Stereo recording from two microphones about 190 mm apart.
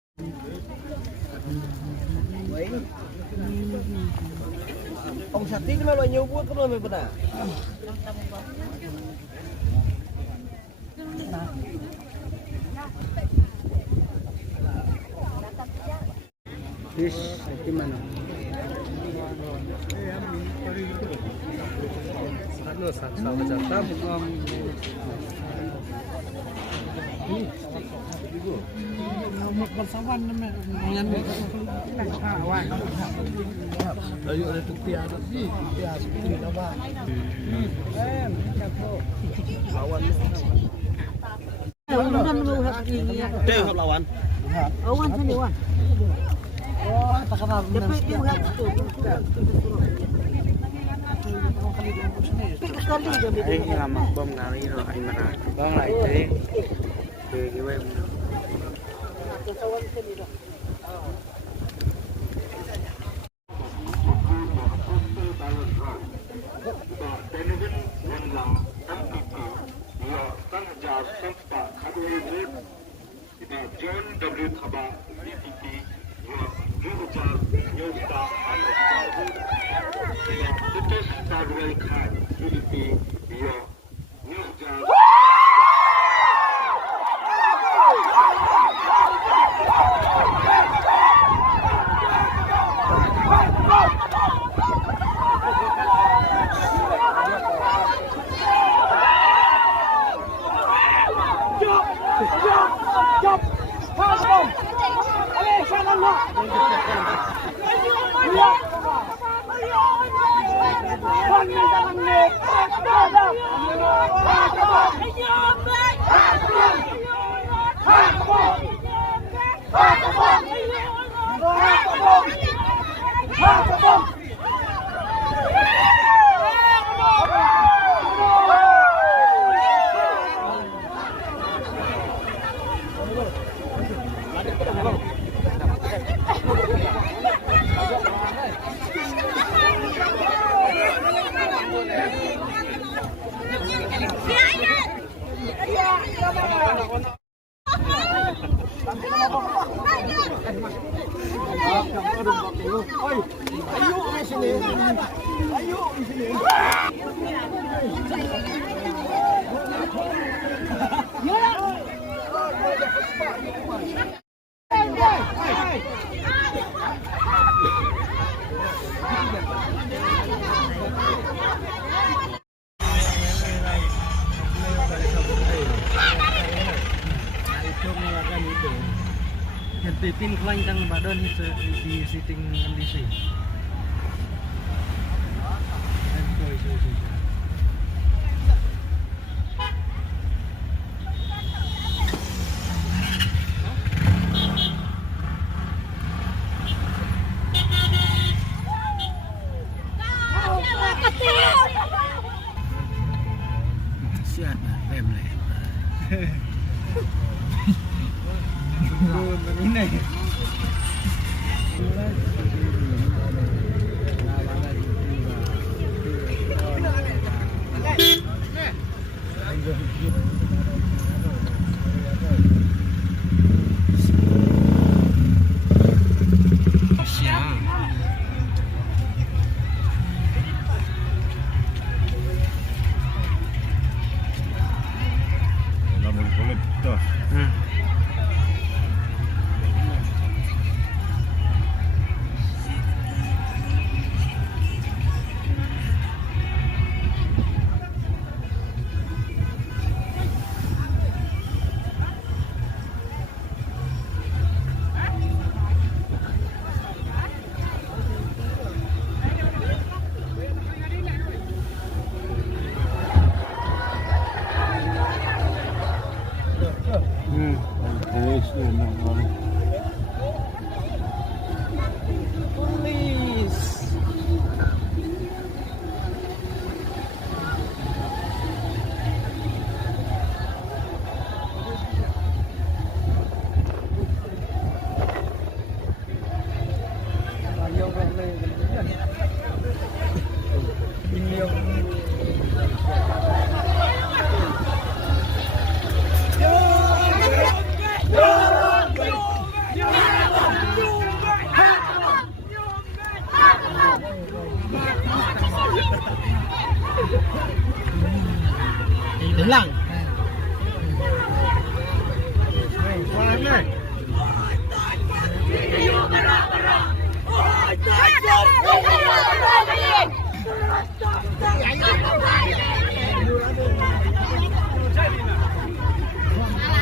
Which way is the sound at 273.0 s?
25° left (ahead or behind).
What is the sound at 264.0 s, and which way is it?
Music, 20° left (ahead or behind).